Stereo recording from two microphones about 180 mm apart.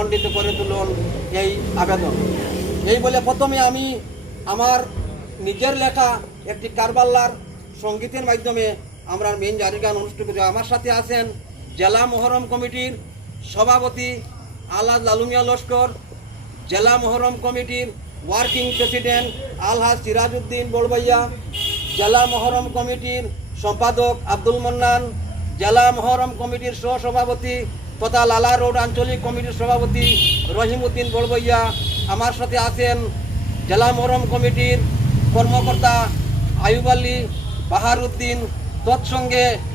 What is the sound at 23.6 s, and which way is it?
Music, 15° right (ahead or behind).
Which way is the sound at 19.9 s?
40° right (ahead or behind).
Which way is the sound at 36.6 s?
Centre (ahead or behind).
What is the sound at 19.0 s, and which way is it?
A man's voice, 45° right (ahead or behind).